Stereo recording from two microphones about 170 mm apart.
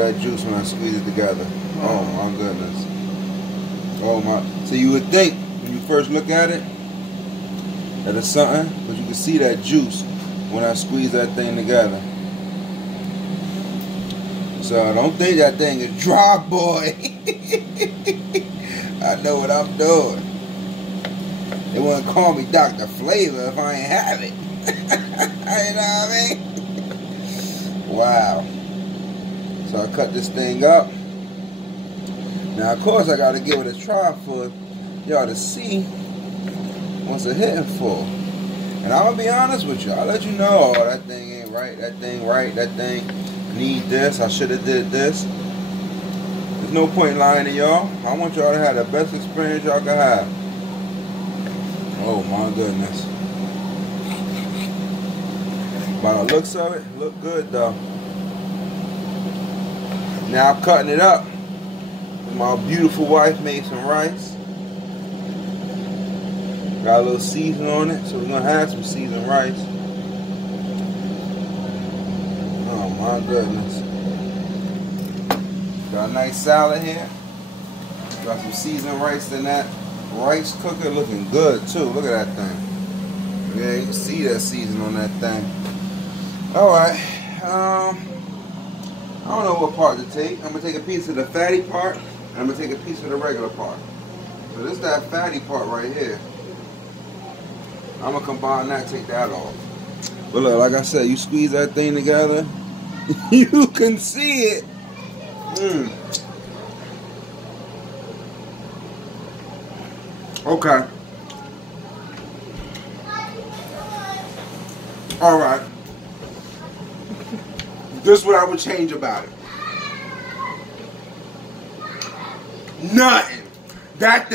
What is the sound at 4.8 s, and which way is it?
Speech, 60° right (ahead or behind).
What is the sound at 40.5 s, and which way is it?
Speech, 65° right (ahead or behind).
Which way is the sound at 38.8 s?
50° right (ahead or behind).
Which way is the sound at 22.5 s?
60° right (ahead or behind).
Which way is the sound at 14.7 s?
55° right (ahead or behind).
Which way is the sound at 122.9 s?
15° right (ahead or behind).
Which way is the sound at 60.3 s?
65° right (ahead or behind).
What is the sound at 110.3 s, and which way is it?
Speech, 5° right (ahead or behind).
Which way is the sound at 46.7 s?
60° right (ahead or behind).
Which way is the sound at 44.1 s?
70° right (ahead or behind).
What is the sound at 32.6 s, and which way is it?
Speech, 60° right (ahead or behind).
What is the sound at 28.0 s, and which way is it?
Speech, 55° right (ahead or behind).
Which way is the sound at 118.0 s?
10° right (ahead or behind).